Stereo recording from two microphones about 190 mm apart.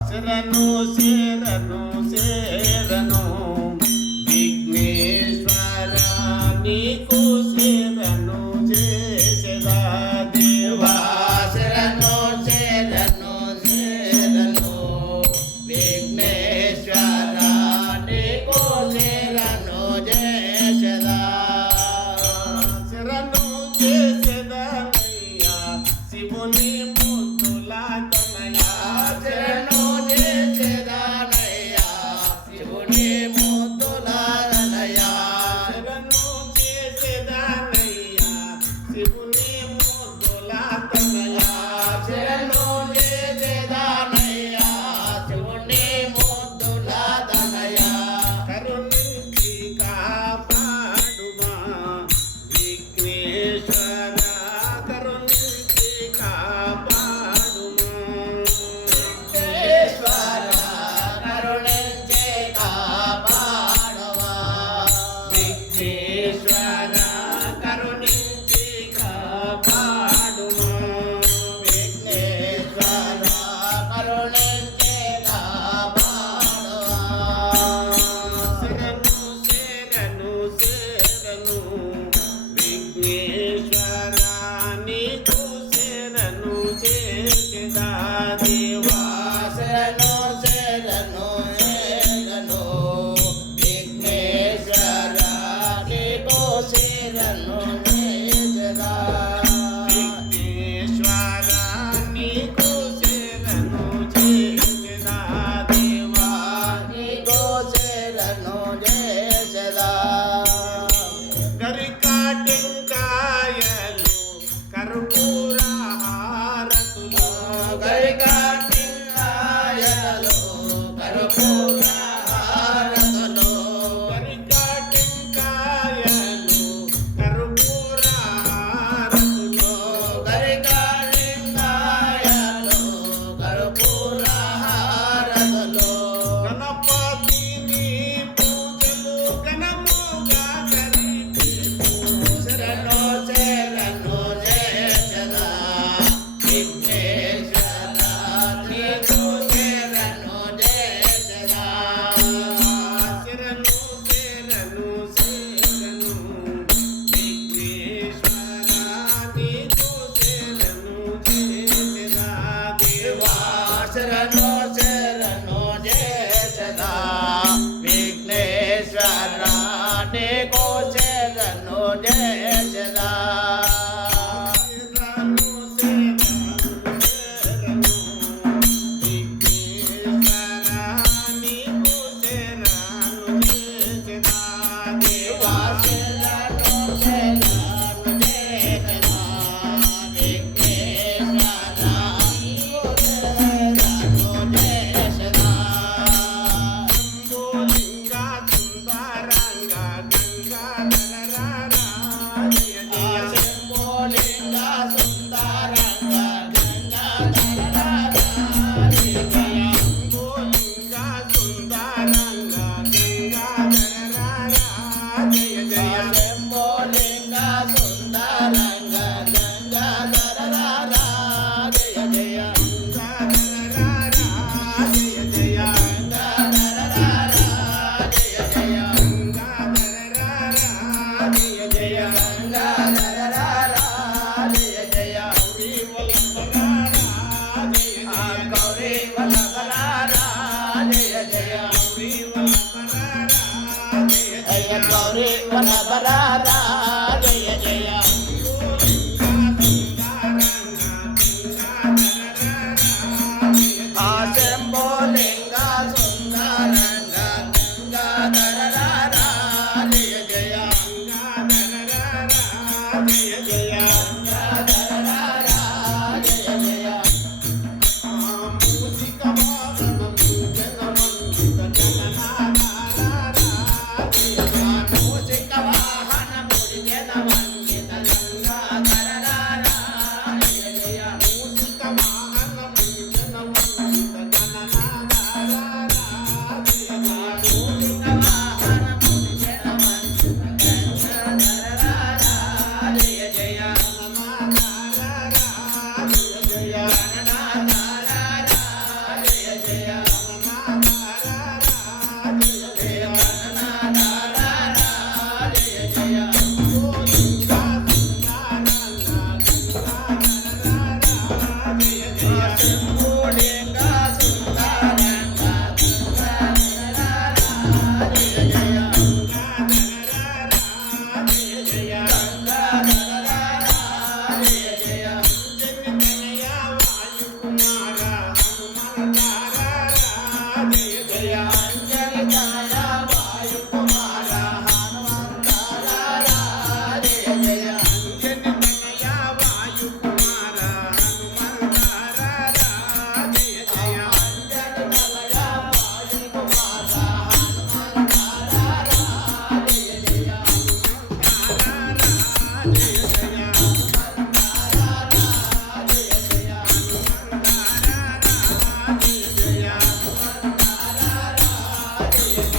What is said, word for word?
శరణు శరణు శరణు విఘ్నేశ్వర నీకు శరణు చేసెదా దేవా శరణు శరణు శరణు విఘ్నేశ్వర నీకు శరణు చేసెదా శరణు చేసెదా శివుని ముద్దులా తనయా శరణు చేసేదానయ్యా శివుని ముద్దులారనయ్యా శరణు చేసేదానయ్యా శివుని ముద్దులా తనయా శరణు చేసేదానయ్యా శివుని ముద్దులా తనయా కరుణించి కాపాడుమా విఘ్నేశ్వర దేవా శరణు శరణు శరణు విఘ్నేశ్వర నీకు శరణు చేసెదా విఘ్నేశ్వర నీకు శరణు చేసెదా దేవా నీకు శరణు చేసెదా గరికాటెంకాయలు కర్పూర గరికాటెంకాయలు కర్పూర హారతులు గరికాటెంకాయలు కర్పూర హారతులు గరికాటెంకాయలు కర్పూర హారతులు గణపతిని పూజలు గణముగా జరిపేము శరణు శరణు చేసెదా విఘ్నేశ్వర నీకు శరణు చేసెదా శరణు శరణు శరణు విఘ్నేశ్వర నీకు శరణు చేసెదా దేవా శరణు శరణు చేసెదా విఘ్నేశ్వర నీకు శరణు చేసెదా గౌరీ వనబరారా జయ జయ ఆ శంభోలింగ సుందరంగ గంగాధరరారా జయ జయ జయ జయ గంగాధరరారా జయ జయ మూసిక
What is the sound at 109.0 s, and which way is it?
Music, 20° right (ahead or behind).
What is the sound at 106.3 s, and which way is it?
Music, 20° right (ahead or behind).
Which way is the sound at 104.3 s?
5° right (ahead or behind).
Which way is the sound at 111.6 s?
5° right (ahead or behind).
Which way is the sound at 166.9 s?
Centre (ahead or behind).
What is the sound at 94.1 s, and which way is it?
Music, 30° right (ahead or behind).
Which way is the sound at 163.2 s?
55° right (ahead or behind).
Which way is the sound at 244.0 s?
25° right (ahead or behind).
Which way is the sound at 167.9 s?
Centre (ahead or behind).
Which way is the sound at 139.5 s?
55° left (ahead or behind).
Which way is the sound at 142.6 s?
50° right (ahead or behind).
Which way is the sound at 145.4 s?
50° right (ahead or behind).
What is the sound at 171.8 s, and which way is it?
Music, 10° left (ahead or behind).